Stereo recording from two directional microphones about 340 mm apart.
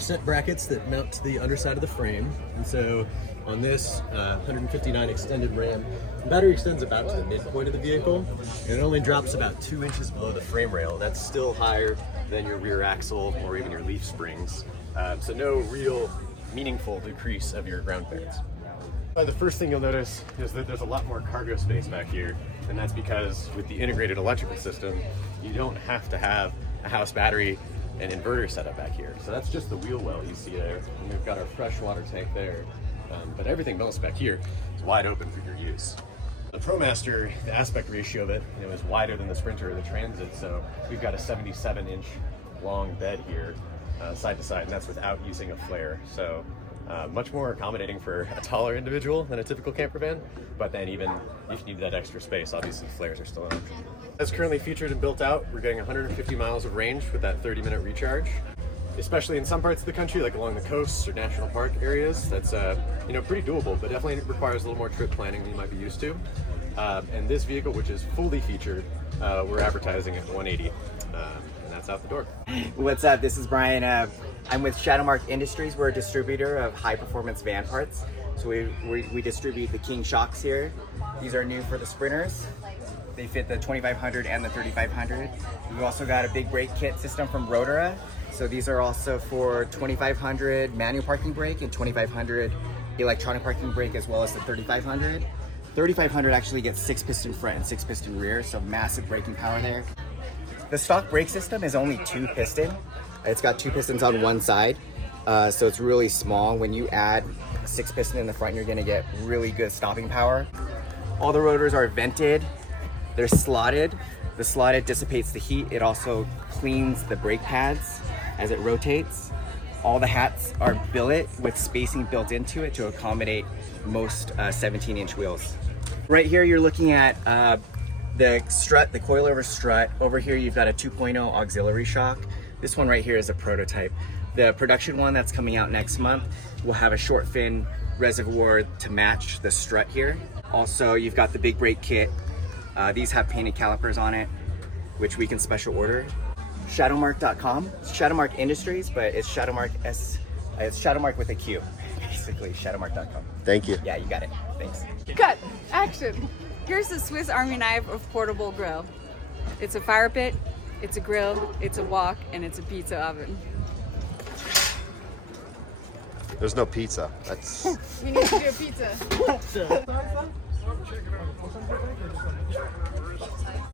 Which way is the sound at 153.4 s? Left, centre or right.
Centre.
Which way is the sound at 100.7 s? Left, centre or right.
Centre.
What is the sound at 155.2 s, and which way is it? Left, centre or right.
Speech, centre.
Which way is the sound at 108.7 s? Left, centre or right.
Centre.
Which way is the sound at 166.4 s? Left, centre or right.
Centre.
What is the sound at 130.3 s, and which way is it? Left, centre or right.
Speech, right.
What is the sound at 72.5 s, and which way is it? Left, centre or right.
Speech, centre.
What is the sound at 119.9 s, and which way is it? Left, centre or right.
Speech, centre.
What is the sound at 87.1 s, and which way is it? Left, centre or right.
Speech, centre.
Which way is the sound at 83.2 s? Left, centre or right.
Centre.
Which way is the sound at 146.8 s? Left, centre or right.
Centre.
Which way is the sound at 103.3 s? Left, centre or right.
Centre.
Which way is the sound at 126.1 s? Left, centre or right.
Right.